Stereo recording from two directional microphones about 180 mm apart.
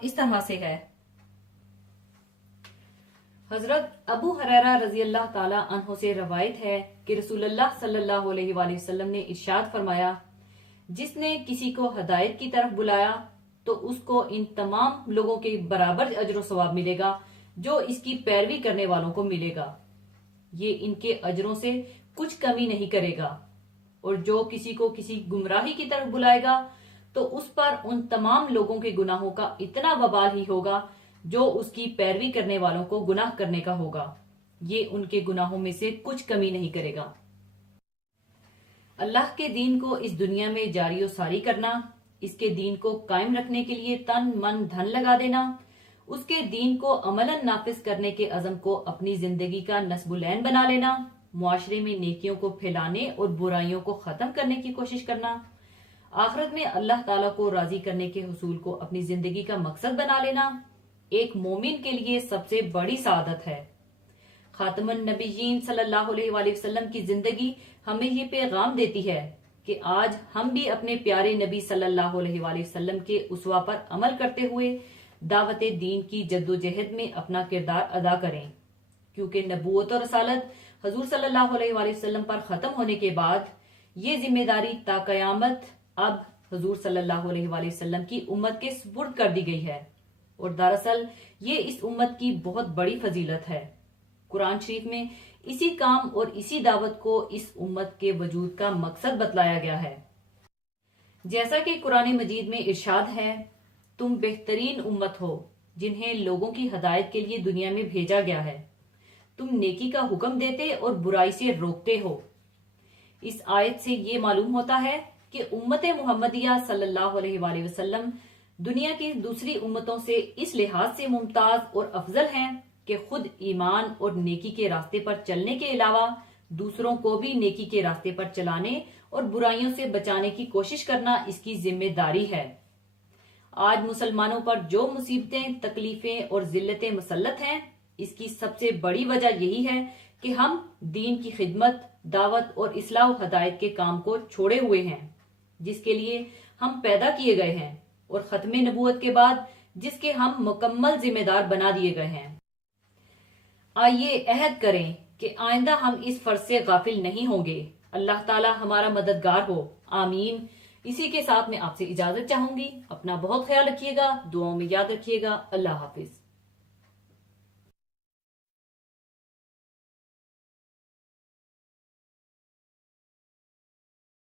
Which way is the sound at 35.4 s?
30° left (ahead or behind).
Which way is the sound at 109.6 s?
30° left (ahead or behind).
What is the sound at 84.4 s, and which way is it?
A woman's voice, 30° left (ahead or behind).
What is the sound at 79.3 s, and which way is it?
A woman's voice, 30° left (ahead or behind).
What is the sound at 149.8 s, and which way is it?
Speech, 30° left (ahead or behind).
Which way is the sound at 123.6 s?
30° left (ahead or behind).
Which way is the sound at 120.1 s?
30° left (ahead or behind).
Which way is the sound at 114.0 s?
30° left (ahead or behind).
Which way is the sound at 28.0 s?
30° left (ahead or behind).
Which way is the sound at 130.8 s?
35° left (ahead or behind).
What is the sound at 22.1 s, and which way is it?
Speech, 30° left (ahead or behind).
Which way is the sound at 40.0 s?
30° left (ahead or behind).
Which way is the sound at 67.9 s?
30° left (ahead or behind).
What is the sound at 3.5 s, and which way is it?
A woman's voice, 30° left (ahead or behind).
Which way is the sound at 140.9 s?
35° left (ahead or behind).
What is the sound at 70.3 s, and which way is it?
A woman's voice, 30° left (ahead or behind).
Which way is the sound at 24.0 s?
30° left (ahead or behind).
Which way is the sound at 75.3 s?
35° left (ahead or behind).